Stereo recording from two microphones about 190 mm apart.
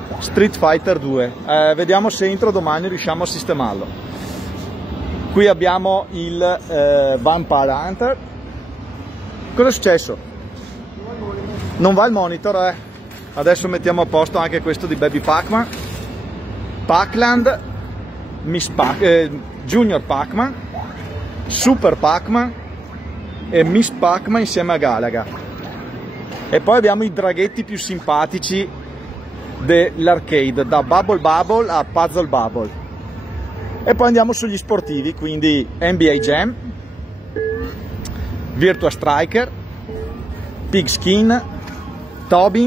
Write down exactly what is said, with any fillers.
Street Fighter due. Eh, vediamo se entro domani riusciamo a sistemarlo. Qui abbiamo il eh, Vampire Hunter. Cosa è successo? Non va il monitor, eh. Adesso mettiamo a posto anche questo di Baby Pac-Man. Pac-Land, Miss Pac eh, Junior Pac-Man, Super Pac-Man e Miss Pac-Man insieme a Galaga. E poi abbiamo i draghetti più simpatici dell'arcade, da Bubble Bubble a Puzzle Bubble. E poi andiamo sugli sportivi, quindi N B A Jam, Virtua Striker, Pigskin, Tobin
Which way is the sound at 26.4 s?
10° left (ahead or behind).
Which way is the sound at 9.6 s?
10° left (ahead or behind).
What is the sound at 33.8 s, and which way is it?
Speech, 15° left (ahead or behind).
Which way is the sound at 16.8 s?
Centre (ahead or behind).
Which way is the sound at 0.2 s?
5° left (ahead or behind).